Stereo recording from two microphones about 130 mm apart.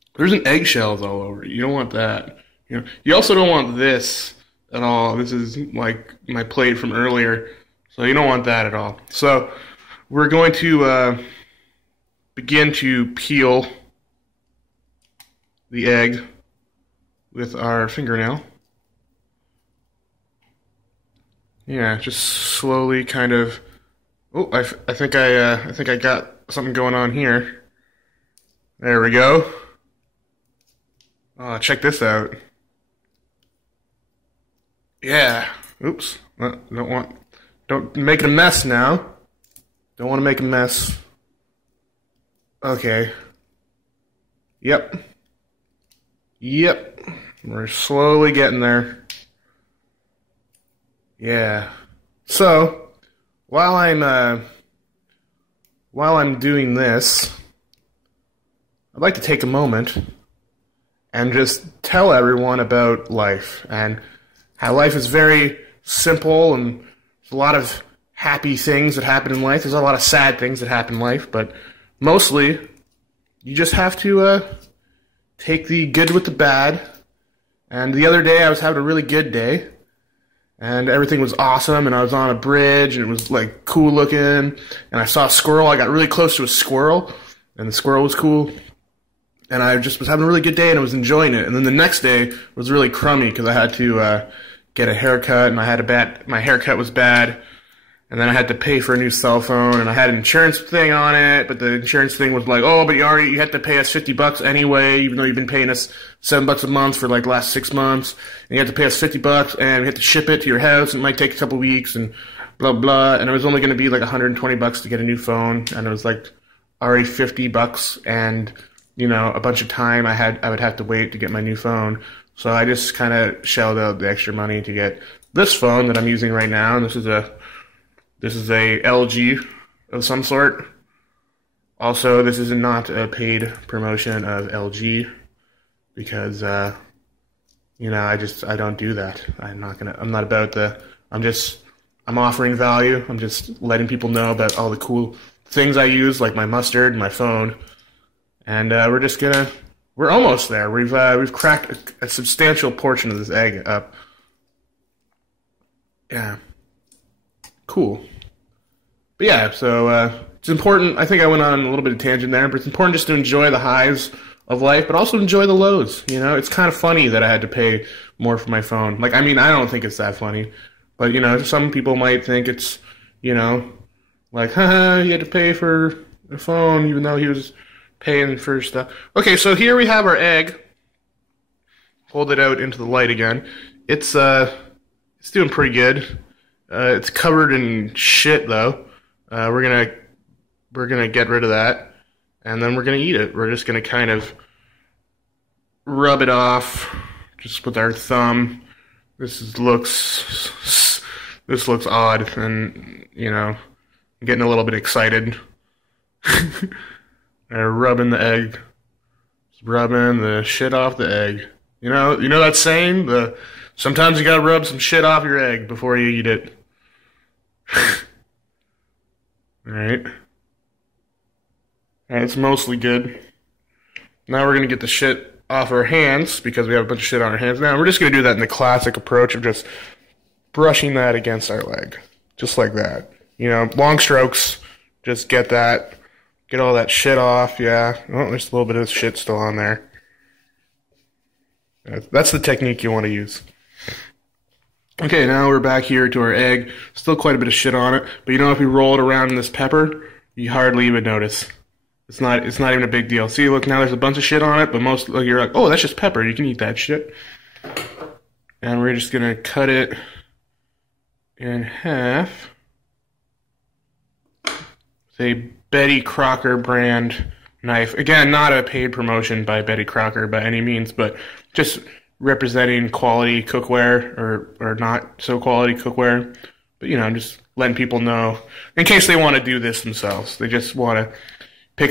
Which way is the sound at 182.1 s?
5° left (ahead or behind).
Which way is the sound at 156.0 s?
30° right (ahead or behind).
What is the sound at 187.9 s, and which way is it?
Speech, 10° left (ahead or behind).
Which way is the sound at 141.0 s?
30° right (ahead or behind).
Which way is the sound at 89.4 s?
25° right (ahead or behind).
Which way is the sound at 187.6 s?
Centre (ahead or behind).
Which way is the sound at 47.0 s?
30° right (ahead or behind).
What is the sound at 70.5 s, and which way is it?
Speech, 15° right (ahead or behind).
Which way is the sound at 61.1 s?
25° right (ahead or behind).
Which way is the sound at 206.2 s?
5° right (ahead or behind).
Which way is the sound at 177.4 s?
5° right (ahead or behind).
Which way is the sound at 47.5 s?
15° right (ahead or behind).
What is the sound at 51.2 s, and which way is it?
A man's voice, 25° right (ahead or behind).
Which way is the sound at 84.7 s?
30° right (ahead or behind).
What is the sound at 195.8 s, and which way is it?
Speech, 5° right (ahead or behind).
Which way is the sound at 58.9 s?
25° right (ahead or behind).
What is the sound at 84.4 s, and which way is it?
Speech, 40° right (ahead or behind).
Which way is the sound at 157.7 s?
35° right (ahead or behind).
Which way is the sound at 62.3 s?
35° right (ahead or behind).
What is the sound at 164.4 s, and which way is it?
Speech, 30° right (ahead or behind).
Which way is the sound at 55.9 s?
25° right (ahead or behind).